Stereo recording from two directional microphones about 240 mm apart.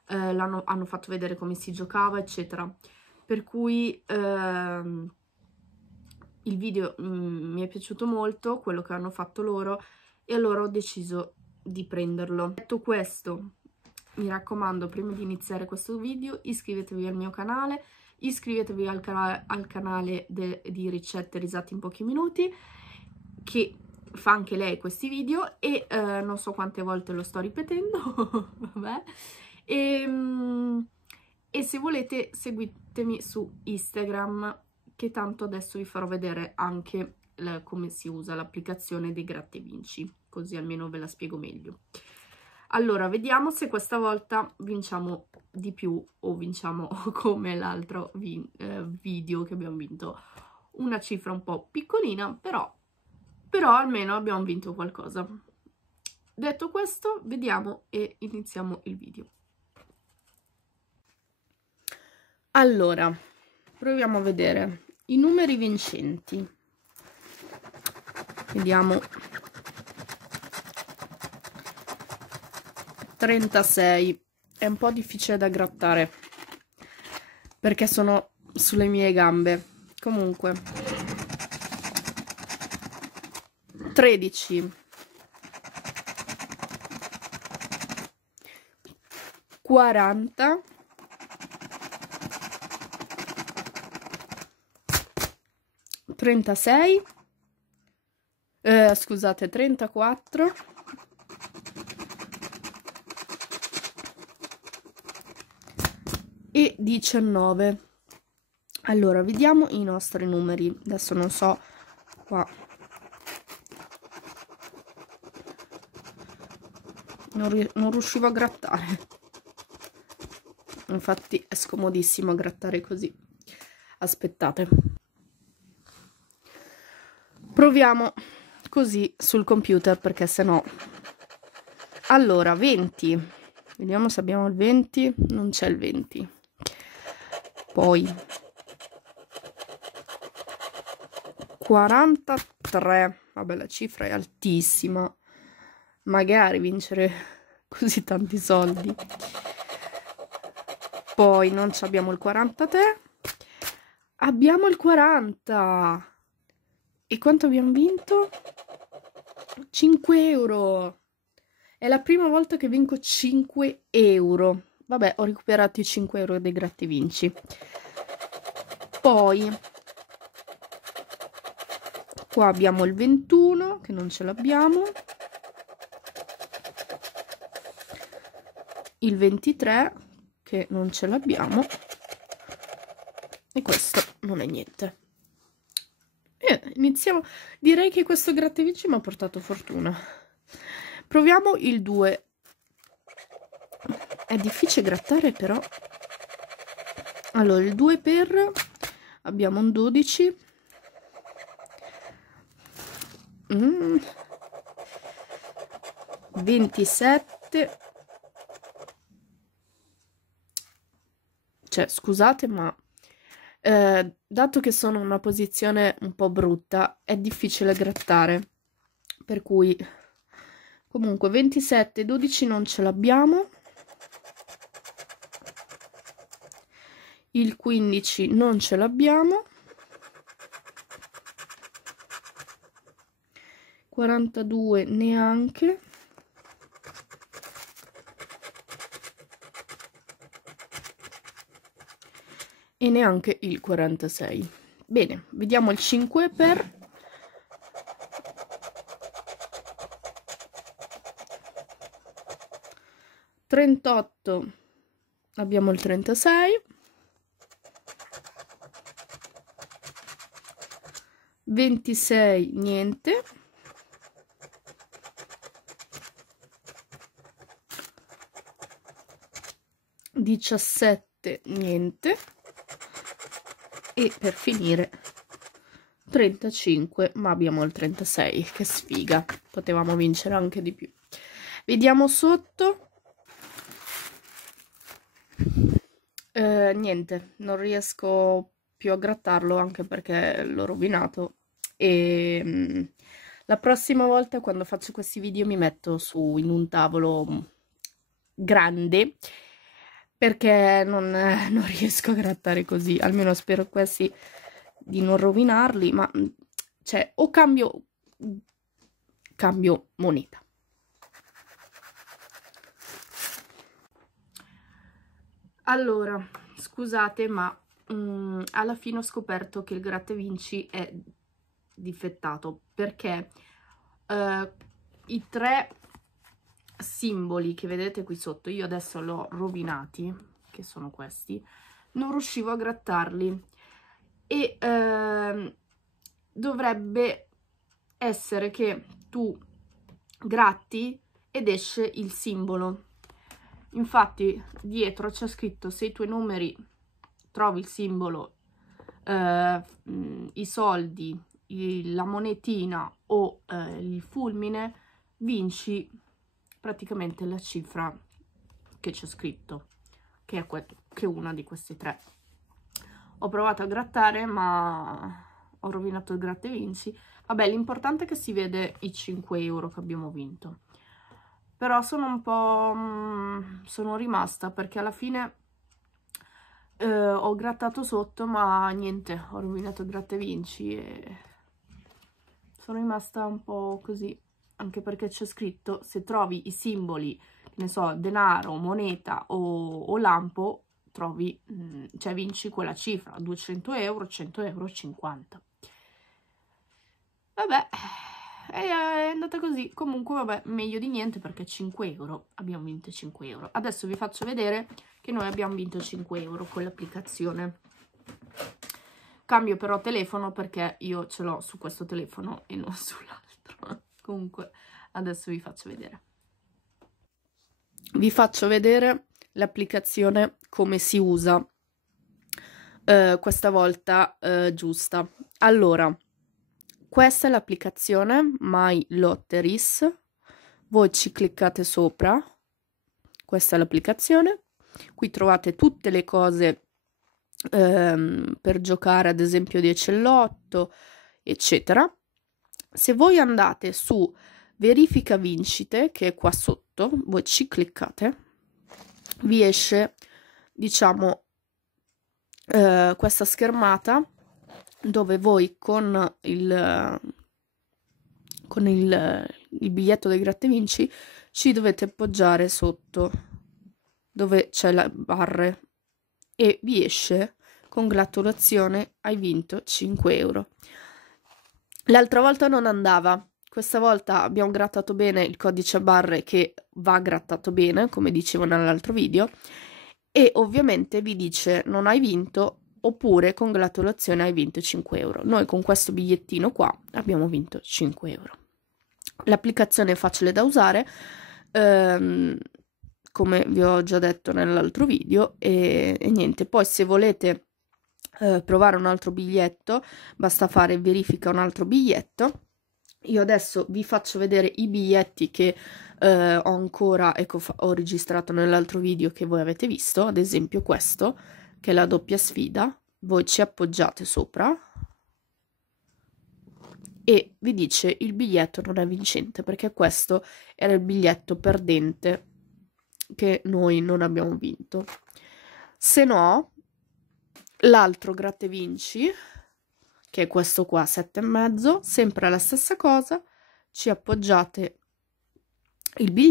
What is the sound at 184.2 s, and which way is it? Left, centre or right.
Speech, left.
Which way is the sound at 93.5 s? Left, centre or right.
Centre.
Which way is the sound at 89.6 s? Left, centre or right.
Left.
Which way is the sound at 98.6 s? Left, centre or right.
Left.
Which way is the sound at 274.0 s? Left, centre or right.
Left.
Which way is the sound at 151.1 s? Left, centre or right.
Left.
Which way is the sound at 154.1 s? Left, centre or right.
Left.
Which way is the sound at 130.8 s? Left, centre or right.
Centre.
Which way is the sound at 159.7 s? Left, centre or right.
Left.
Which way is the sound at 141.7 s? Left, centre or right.
Left.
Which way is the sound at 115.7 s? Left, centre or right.
Centre.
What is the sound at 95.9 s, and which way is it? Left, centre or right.
Speech, left.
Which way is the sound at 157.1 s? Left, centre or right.
Left.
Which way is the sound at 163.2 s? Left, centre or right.
Left.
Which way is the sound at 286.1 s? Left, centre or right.
Left.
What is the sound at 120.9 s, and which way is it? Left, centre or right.
Speech, left.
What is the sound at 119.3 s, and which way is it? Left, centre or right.
Scratch, centre.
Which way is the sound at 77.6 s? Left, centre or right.
Left.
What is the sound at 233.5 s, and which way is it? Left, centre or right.
Speech, left.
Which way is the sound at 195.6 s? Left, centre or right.
Centre.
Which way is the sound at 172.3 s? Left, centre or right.
Left.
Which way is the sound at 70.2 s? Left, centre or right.
Centre.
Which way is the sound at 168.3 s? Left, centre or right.
Centre.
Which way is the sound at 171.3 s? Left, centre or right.
Right.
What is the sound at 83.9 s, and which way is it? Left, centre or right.
Speech, left.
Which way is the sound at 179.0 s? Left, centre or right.
Left.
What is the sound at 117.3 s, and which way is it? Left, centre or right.
A woman's voice, left.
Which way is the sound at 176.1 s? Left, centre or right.
Right.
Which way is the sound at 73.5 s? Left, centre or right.
Left.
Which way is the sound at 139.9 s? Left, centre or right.
Centre.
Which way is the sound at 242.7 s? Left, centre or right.
Left.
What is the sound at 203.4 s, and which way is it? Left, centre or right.
Speech, left.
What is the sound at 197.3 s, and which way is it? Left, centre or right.
Speech, left.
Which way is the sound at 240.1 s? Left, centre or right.
Centre.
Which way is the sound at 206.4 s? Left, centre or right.
Left.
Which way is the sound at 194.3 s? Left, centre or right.
Left.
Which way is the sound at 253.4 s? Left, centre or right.
Left.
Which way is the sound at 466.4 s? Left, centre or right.
Left.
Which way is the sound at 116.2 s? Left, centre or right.
Right.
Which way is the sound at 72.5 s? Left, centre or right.
Centre.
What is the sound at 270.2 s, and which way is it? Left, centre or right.
A woman's voice, left.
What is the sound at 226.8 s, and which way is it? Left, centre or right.
Speech, left.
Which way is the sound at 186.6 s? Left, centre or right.
Left.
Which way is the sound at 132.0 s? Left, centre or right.
Left.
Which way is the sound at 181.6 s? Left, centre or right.
Centre.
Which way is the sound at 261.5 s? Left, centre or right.
Left.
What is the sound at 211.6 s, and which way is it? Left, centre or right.
Speech, left.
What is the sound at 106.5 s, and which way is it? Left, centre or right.
Speech, left.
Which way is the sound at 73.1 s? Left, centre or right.
Left.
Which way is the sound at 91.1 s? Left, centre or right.
Centre.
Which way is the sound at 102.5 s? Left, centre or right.
Right.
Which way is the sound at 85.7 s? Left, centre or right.
Centre.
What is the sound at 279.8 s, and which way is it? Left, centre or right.
Speech, left.